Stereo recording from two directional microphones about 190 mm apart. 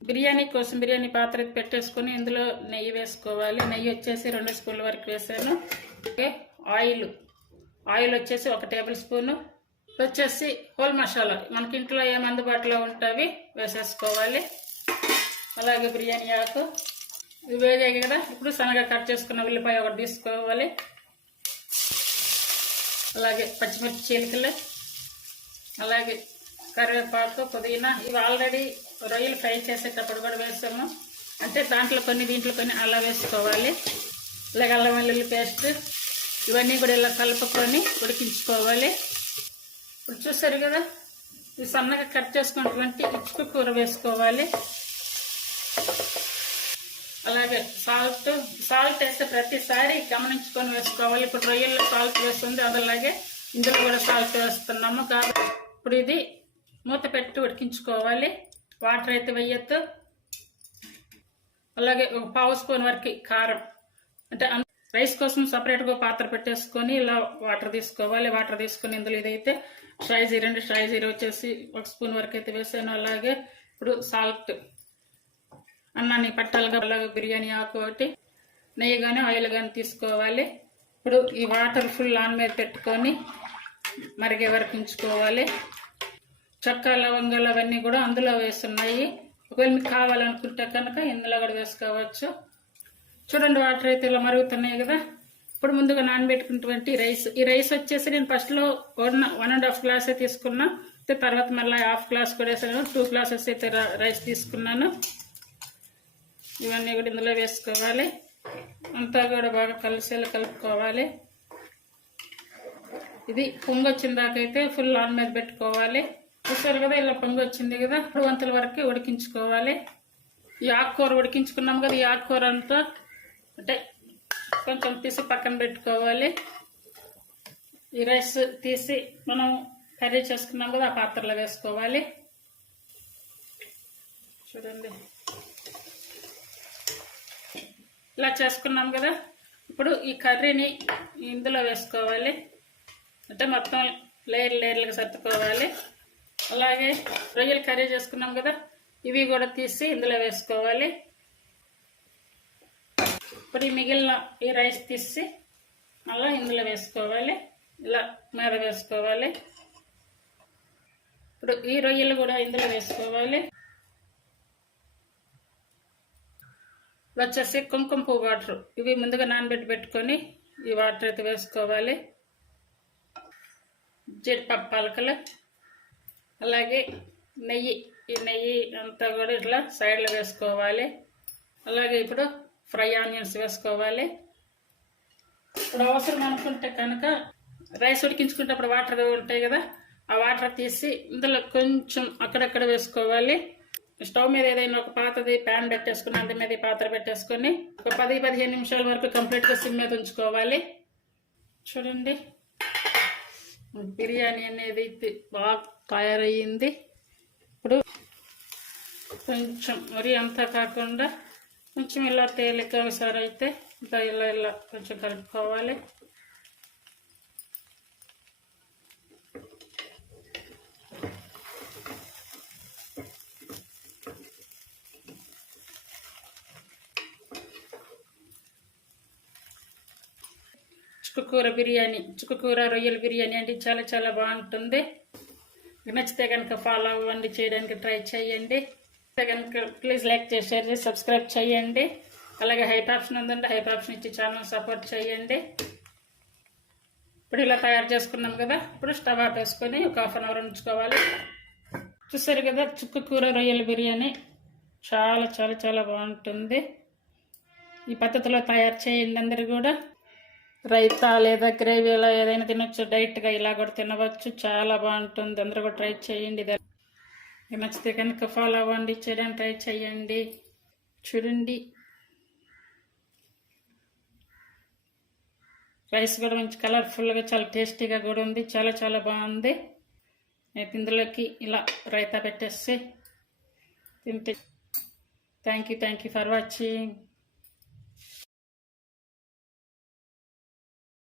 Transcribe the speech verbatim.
బిర్యానీ కోసం బిర్యానీ పాత్ర పెట్టేసుకొని ఇందులో నెయ్యి వేసుకోవాలి. నెయ్యి వచ్చేసి రెండు స్పూన్ల వరకు వేసాను. ఓకే, ఆయిల్ ఆయిల్ వచ్చేసి ఒక టేబుల్ స్పూను. వచ్చేసి హోల్ మసాలా మనకి ఇంట్లో ఏం అందుబాటులో ఉంటాయి వేసేసుకోవాలి. అలాగే బిర్యానీ ఆకు ఇవి వేగాయి కదా. ఇప్పుడు సన్నగా కట్ చేసుకున్న ఉల్లిపాయ ఒకటి తీసుకోవాలి. అలాగే పచ్చిమిర్చి చీలికలు, అలాగే కరివేపాకు, పుదీనా ఇవి ఆల్రెడీ రొయ్యలు ఫ్రై చేసేటప్పుడు కూడా వేస్తాము. అంటే దాంట్లో కొన్ని దీంట్లో కొన్ని అలా వేసుకోవాలి. అలాగే అల్లం వెల్లుల్లి పేస్ట్ ఇవన్నీ కూడా ఇలా కలుపుకొని ఉడికించుకోవాలి. ఇప్పుడు చూసారు కదా, ఇవి సన్నగా కట్ చేసుకున్నటువంటి ఇచ్చుకు కూర వేసుకోవాలి. అలాగే సాల్ట్ సాల్ట్ వేస్తే ప్రతిసారి గమనించుకొని వేసుకోవాలి. ఇప్పుడు రొయ్యల్లో సాల్ట్ వేస్తుంది, అలాగే ఇందులో కూడా సాల్ట్ వేస్తున్నాము కాబట్టి ఇప్పుడు ఇది మూత పెట్టి ఉడికించుకోవాలి. వాటర్ అయితే వేయద్దు. అలాగే ఒక పావు స్పూన్ వరకు కారం, అంటే రైస్ కోసం సపరేట్గా పాత్ర పెట్టేసుకొని ఇలా వాటర్ తీసుకోవాలి. వాటర్ తీసుకొని ఇందులో ఇదైతే షాయి జీరా అండి, షాయి జీరా వచ్చేసి ఒక స్పూన్ వరకు అయితే వేసాను. అలాగే ఇప్పుడు సాల్ట్ అన్నాన్ని పట్టాలుగా, అలాగే బిర్యానీ ఆకు ఒకటి, నెయ్యి కానీ ఆయిల్ కానీ తీసుకోవాలి. ఇప్పుడు ఈ వాటర్ ఫుల్ ఆన్ మీద పెట్టుకొని మరిగే వరకు ఉంచుకోవాలి. చెక్క లవంగాలు అవన్నీ కూడా అందులో వేస్తున్నాయి. ఒకవేళ మీకు కావాలనుకుంటే కనుక ఇందులో కూడా వేసుకోవచ్చు. చూడండి వాటర్ అయితే ఇలా మరుగుతున్నాయి కదా. ఇప్పుడు ముందుగా నానబెట్టుకున్నటువంటి రైస్, ఈ రైస్ వచ్చేసి నేను ఫస్ట్లో వన్ వన్ అండ్ హాఫ్ గ్లాసే తీసుకున్నా. తర్వాత మళ్ళీ హాఫ్ గ్లాస్ కూడా వేసాను. టూ గ్లాసెస్ అయితే రైస్ తీసుకున్నాను. ఇవన్నీ కూడా ఇందులో వేసుకోవాలి. అంతా కూడా బాగా కలిసేలా కలుపుకోవాలి. ఇది పొంగు వచ్చిన దాకైతే ఫుల్ ఆన్ మీద పెట్టుకోవాలి. చూసారు కదా, ఇలా పొంగు వచ్చింది కదా. ఇప్పుడు వంతుల వరకు ఉడికించుకోవాలి. ఈ ఆకుకూర ఉడికించుకున్నాం కదా, ఈ ఆకుకూర అంతా అంటే కొంచెం తీసి పక్కన పెట్టుకోవాలి. ఈ రైస్ తీసి మనం కర్రీ చేసుకున్నాం కదా, ఆ పాత్రలో వేసుకోవాలి. చూడండి ఇలా చేసుకున్నాం కదా. ఇప్పుడు ఈ కర్రీని ఇందులో వేసుకోవాలి. అంటే మొత్తం లేయర్ లేయర్లుగా సర్దుకోవాలి. అలాగే రొయ్యలు కర్రీ చేసుకున్నాం కదా, ఇవి కూడా తీసి ఇందులో వేసుకోవాలి. ఇప్పుడు ఈ మిగిలిన ఈ రైస్ తీసి అలా ఇందులో వేసుకోవాలి. ఇలా మీద వేసుకోవాలి. ఇప్పుడు ఈ రొయ్యలు కూడా ఇందులో వేసుకోవాలి. వచ్చేసి కుంకుమ పువ్వు వాటర్, ఇవి ముందుగా నానబెట్టి పెట్టుకొని ఈ వాటర్ అయితే వేసుకోవాలి. జీడిపప్పు పలకలు, అలాగే నెయ్యి, ఈ నెయ్యి అంతా కూడా ఇట్లా సైడ్లో వేసుకోవాలి. అలాగే ఇప్పుడు ఫ్రై ఆనియన్స్ వేసుకోవాలి. ఇప్పుడు అవసరం అనుకుంటే కనుక రైస్ ఉడికించుకునేటప్పుడు వాటర్ ఉంటాయి కదా, ఆ వాటర్ తీసి ఇందులో కొంచెం అక్కడక్కడ వేసుకోవాలి. స్టవ్ మీద ఏదైనా ఒక పాతది ప్యాన్ పెట్టేసుకుని అందు మీద పాత్ర పెట్టేసుకొని ఒక పది పదిహేను నిమిషాల వరకు కంప్లీట్గా సిమ్ మీద ఉంచుకోవాలి. చూడండి బిర్యానీ అనేది బాగా తయారయ్యింది. ఇప్పుడు కొంచెం మరి అంతా కాకుండా కొంచెం ఇలా తేలిక ఒకసారి అయితే ఇంకా ఇలా ఇలా కొంచెం కలుపుకోవాలి. చుక్కకూర బిర్యానీ, చుక్కకూర రొయ్యల బిర్యానీ అంటే చాలా చాలా బాగుంటుంది. నచ్చితే కనుక ఫాలో అవ్వండి, చేయడానికి ట్రై చేయండి. కనుక ప్లీజ్ లైక్ చేసి షేర్ చేసి సబ్స్క్రైబ్ చేయండి. అలాగే హైప్ ఆప్షన్ ఉందండి, హైప్ ఆప్షన్ ఇచ్చి ఛానల్ సపోర్ట్ చేయండి. ఇప్పుడు ఇలా తయారు చేసుకున్నాం కదా, ఇప్పుడు స్టవ్ ఆఫ్ వేసుకొని ఒక హాఫ్ అన్ అవర్ ఉంచుకోవాలి. చూసారు కదా చుక్కకూర రొయ్యల బిర్యానీ చాలా చాలా చాలా బాగుంటుంది. ఈ పద్ధతిలో తయారు చేయండి. అందరు కూడా రైతా లేదా గ్రేవీలో ఏదైనా తినొచ్చు, డైరెక్ట్గా ఇలా కూడా తినవచ్చు, చాలా బాగుంటుంది. అందరూ కూడా ట్రై చేయండి. నచ్చితే కనుక ఫాలో అవ్వండి, చేయడానికి ట్రై చేయండి. చూడండి రైస్ కూడా మంచి కలర్ఫుల్గా చాలా టేస్టీగా కూడా ఉంది, చాలా చాలా బాగుంది. అయితే ఇందులోకి ఇలా రైతా పెట్టేసి తింటే thank you thank you for watching.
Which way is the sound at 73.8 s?
50° left (ahead or behind).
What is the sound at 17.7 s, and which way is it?
Speech, 60° left (ahead or behind).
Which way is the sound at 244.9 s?
55° left (ahead or behind).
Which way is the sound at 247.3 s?
60° left (ahead or behind).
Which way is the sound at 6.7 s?
65° left (ahead or behind).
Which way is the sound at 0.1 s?
65° left (ahead or behind).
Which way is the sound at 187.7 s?
65° left (ahead or behind).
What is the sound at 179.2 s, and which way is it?
Speech, 60° left (ahead or behind).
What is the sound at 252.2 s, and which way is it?
A woman's voice, 35° left (ahead or behind).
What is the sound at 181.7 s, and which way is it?
Speech, 55° left (ahead or behind).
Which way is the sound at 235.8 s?
60° left (ahead or behind).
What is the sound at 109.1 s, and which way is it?
A woman's voice, 55° left (ahead or behind).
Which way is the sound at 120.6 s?
50° left (ahead or behind).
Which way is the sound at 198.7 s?
45° left (ahead or behind).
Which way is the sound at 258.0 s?
40° left (ahead or behind).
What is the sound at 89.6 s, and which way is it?
A woman's voice, 55° left (ahead or behind).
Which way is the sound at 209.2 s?
60° left (ahead or behind).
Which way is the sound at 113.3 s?
55° left (ahead or behind).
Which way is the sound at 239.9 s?
40° left (ahead or behind).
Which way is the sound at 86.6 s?
55° left (ahead or behind).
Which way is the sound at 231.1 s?
55° left (ahead or behind).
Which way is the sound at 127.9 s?
55° left (ahead or behind).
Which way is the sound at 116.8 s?
70° left (ahead or behind).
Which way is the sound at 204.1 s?
60° left (ahead or behind).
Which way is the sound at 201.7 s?
65° left (ahead or behind).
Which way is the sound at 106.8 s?
65° left (ahead or behind).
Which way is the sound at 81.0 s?
45° left (ahead or behind).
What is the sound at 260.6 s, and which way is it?
A woman's voice, 20° left (ahead or behind).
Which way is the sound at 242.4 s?
55° left (ahead or behind).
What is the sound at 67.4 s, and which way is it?
Speech, 55° left (ahead or behind).